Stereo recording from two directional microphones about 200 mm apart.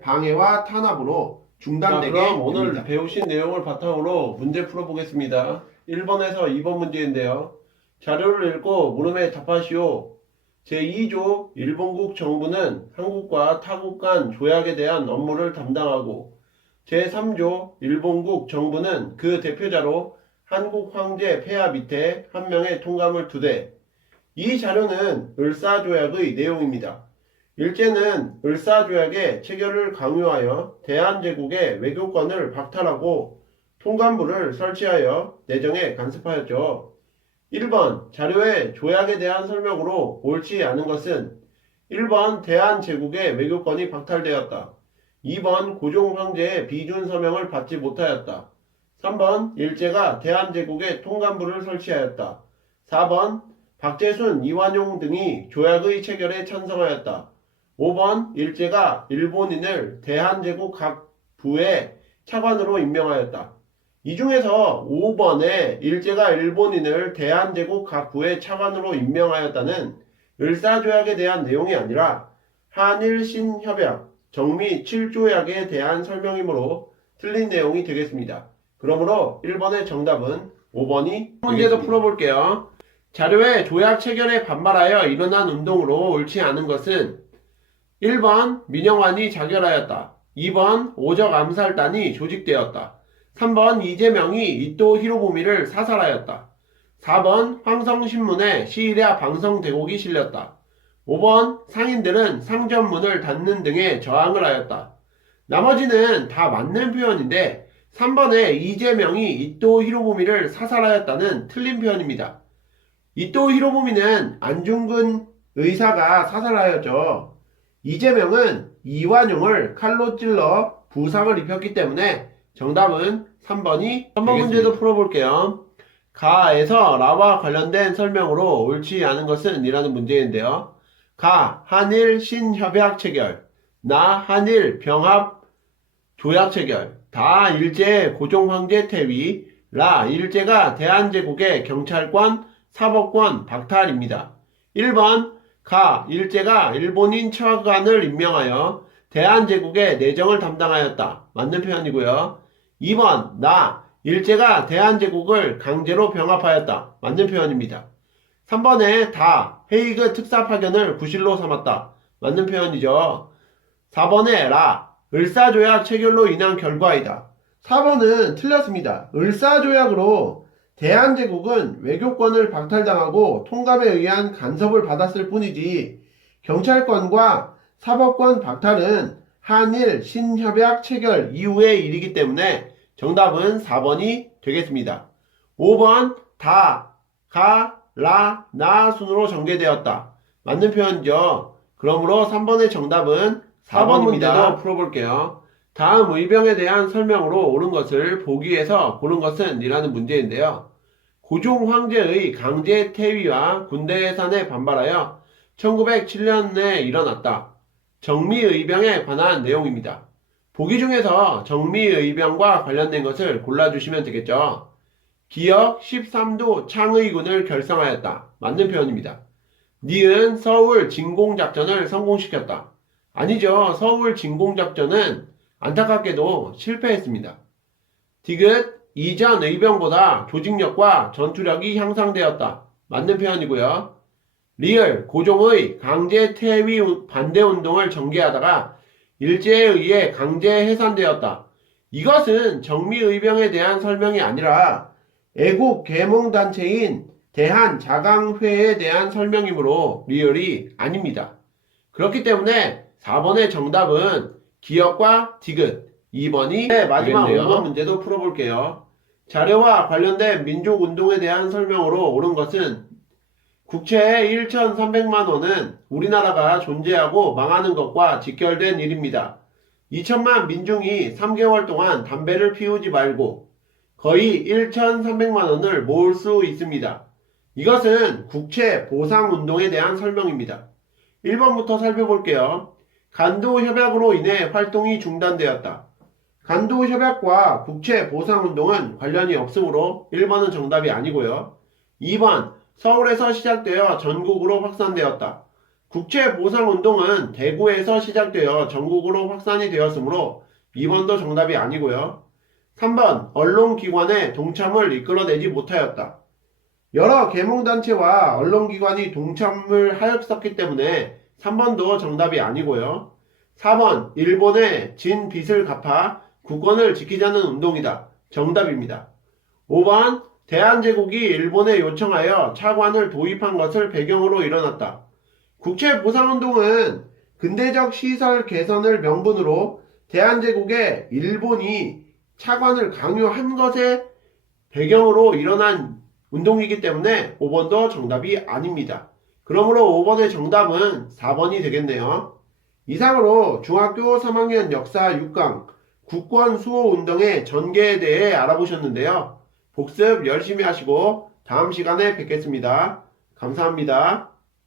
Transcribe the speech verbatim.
방해와 탄압으로 중단되게 자, 그럼 오늘 됩니다. 배우신 내용을 바탕으로 문제 풀어보겠습니다. 일 번에서 이 번 문제인데요. 자료를 읽고 물음에 답하시오. 제이 조 일본국 정부는 한국과 타국 간 조약에 대한 업무를 담당하고 제삼 조 일본국 정부는 그 대표자로 한국 황제 폐하 밑에 한 명의 통감을 두되 이 자료는 을사조약의 내용입니다. 일제는 을사조약의 체결을 강요하여 대한제국의 외교권을 박탈하고 통감부를 설치하여 내정에 간섭하였죠. 일 번 자료의 조약에 대한 설명으로 옳지 않은 것은 일 번 대한제국의 외교권이 박탈되었다. 이 번 고종 황제의 비준 서명을 받지 못하였다. 삼 번 일제가 대한제국의 통감부를 설치하였다. 사 번 박재순, 이완용 등이 조약의 체결에 찬성하였다. 오 번 일제가 일본인을 대한제국 각 부의 차관으로 임명하였다. 이 중에서 오 번에 일제가 일본인을 대한제국 각 부의 차관으로 임명하였다는 을사조약에 대한 내용이 아니라 한일신협약 정미 칠 조약에 대한 설명이므로 틀린 내용이 되겠습니다. 그러므로 일 번의 정답은 오 번이 문제도 풀어볼게요. 자료의 조약 체결에 반발하여 일어난 운동으로 옳지 않은 것은 일 번 민영환이 자결하였다. 이 번 오적 암살단이 조직되었다. 삼 번 이재명이 이토 히로부미를 사살하였다. 사 번 황성신문에 시일야 방성대곡이 실렸다. 오 번 상인들은 상점문을 닫는 등의 저항을 하였다. 나머지는 다 맞는 표현인데 삼 번에 이재명이 이토 히로부미를 사살하였다는 틀린 표현입니다. 이토 히로부미는 안중근 의사가 사살하였죠. 이재명은 이완용을 칼로 찔러 부상을 입혔기 때문에 정답은 삼 번이 삼 번 문제도 풀어볼게요. 가에서 라와 관련된 설명으로 옳지 않은 것은 이라는 문제인데요. 가 한일 신협약 체결, 나 한일 병합 조약 체결, 다 일제 고종 황제 퇴위, 라 일제가 대한제국의 경찰권, 사법권 박탈입니다. 일 번 가 일제가 일본인 차관을 임명하여 대한제국의 내정을 담당하였다. 맞는 표현이고요. 이 번 나 일제가 대한제국을 강제로 병합하였다. 맞는 표현입니다. 삼 번에 다 헤이그 특사 파견을 구실로 삼았다. 맞는 표현이죠. 사 번에 라 을사조약 체결로 인한 결과이다. 사 번은 틀렸습니다. 을사조약으로 대한제국은 외교권을 박탈당하고 통감에 의한 간섭을 받았을 뿐이지 경찰권과 사법권 박탈은 한일 신협약 체결 이후의 일이기 때문에 정답은 사 번이 되겠습니다. 오 번 다 가, 라, 나 순으로 전개되었다. 맞는 표현이죠. 그러므로 삼 번의 정답은 사 번 문제도 풀어볼게요. 다음 의병에 대한 설명으로 옳은 것을 보기에서 고른 것은 이라는 문제인데요. 고종 황제의 강제 퇴위와 군대 해산에 반발하여 천구백칠 년에 일어났다. 정미의병에 관한 내용입니다. 보기 중에서 정미의병과 관련된 것을 골라주시면 되겠죠. 기역 십삼 도 창의군을 결성하였다. 맞는 표현입니다. 니은 서울 진공작전을 성공시켰다. 아니죠. 서울 진공작전은 안타깝게도 실패했습니다. 디귿 이전 의병보다 조직력과 전투력이 향상되었다. 맞는 표현이고요. 리을 고종의 강제 퇴위 반대운동을 전개하다가 일제에 의해 강제 해산되었다. 이것은 정미의병에 대한 설명이 아니라 애국 계몽단체인 대한자강회에 대한 설명이므로 리을이 아닙니다. 그렇기 때문에 사 번의 정답은 기역과 디귿, 이 번이 네, 마지막 되겠네요. 오 번 문제도 풀어볼게요. 자료와 관련된 민족운동에 대한 설명으로 옳은 것은 국채의 천삼백만 원은 우리나라가 존재하고 망하는 것과 직결된 일입니다. 이천만 민중이 삼 개월 동안 담배를 피우지 말고 거의 천삼백만 원을 모을 수 있습니다. 이것은 국채 보상운동에 대한 설명입니다. 일 번부터 살펴볼게요. 간도협약으로 인해 활동이 중단되었다. 간도협약과 국채 보상운동은 관련이 없으므로 일 번은 정답이 아니고요. 이 번 서울에서 시작되어 전국으로 확산되었다. 국채 보상운동은 대구에서 시작되어 전국으로 확산이 되었으므로 이 번도 정답이 아니고요. 삼 번 언론기관의 동참을 이끌어내지 못하였다. 여러 계몽단체와 언론기관이 동참을 하였었기 때문에 삼 번도 정답이 아니고요. 사 번 일본의 진 빚을 갚아 국권을 지키자는 운동이다. 정답입니다. 오 번 대한제국이 일본에 요청하여 차관을 도입한 것을 배경으로 일어났다. 국채보상운동은 근대적 시설 개선을 명분으로 대한제국에 일본이 차관을 강요한 것에 배경으로 일어난 운동이기 때문에 오 번도 정답이 아닙니다. 그러므로 오 번의 정답은 사 번이 되겠네요. 이상으로 중학교 삼 학년 역사 육 강 국권 수호 운동의 전개에 대해 알아보셨는데요. 복습 열심히 하시고 다음 시간에 뵙겠습니다. 감사합니다.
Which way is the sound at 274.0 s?
50° right (ahead or behind).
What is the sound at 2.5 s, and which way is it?
Speech, 40° right (ahead or behind).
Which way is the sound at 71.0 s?
40° right (ahead or behind).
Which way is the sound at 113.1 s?
45° right (ahead or behind).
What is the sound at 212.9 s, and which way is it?
Speech, 45° right (ahead or behind).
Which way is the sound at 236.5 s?
45° right (ahead or behind).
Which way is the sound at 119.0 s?
40° right (ahead or behind).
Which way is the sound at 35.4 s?
45° right (ahead or behind).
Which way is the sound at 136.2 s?
45° right (ahead or behind).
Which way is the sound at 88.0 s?
45° right (ahead or behind).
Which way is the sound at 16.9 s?
45° right (ahead or behind).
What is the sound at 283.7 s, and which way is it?
A man's voice, 50° right (ahead or behind).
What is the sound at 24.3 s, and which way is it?
Speech, 45° right (ahead or behind).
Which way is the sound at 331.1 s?
45° right (ahead or behind).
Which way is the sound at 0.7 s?
45° right (ahead or behind).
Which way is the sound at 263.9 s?
50° right (ahead or behind).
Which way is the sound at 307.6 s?
45° right (ahead or behind).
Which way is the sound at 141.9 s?
45° right (ahead or behind).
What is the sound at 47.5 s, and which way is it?
Speech, 45° right (ahead or behind).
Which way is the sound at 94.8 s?
45° right (ahead or behind).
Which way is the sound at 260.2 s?
50° right (ahead or behind).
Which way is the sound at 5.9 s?
45° right (ahead or behind).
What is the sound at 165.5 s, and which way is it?
Speech, 45° right (ahead or behind).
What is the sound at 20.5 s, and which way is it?
Speech, 45° right (ahead or behind).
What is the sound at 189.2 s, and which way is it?
Speech, 45° right (ahead or behind).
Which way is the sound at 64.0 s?
40° right (ahead or behind).